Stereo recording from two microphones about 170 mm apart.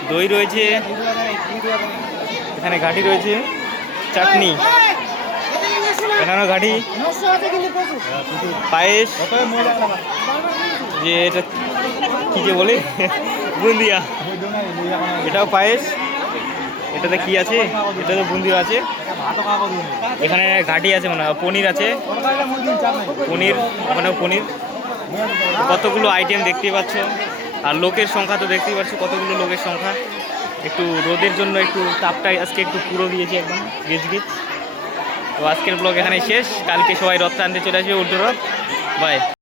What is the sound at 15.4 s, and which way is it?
Speech, 15° right (ahead or behind).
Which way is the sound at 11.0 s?
5° right (ahead or behind).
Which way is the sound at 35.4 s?
5° right (ahead or behind).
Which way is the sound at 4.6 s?
45° right (ahead or behind).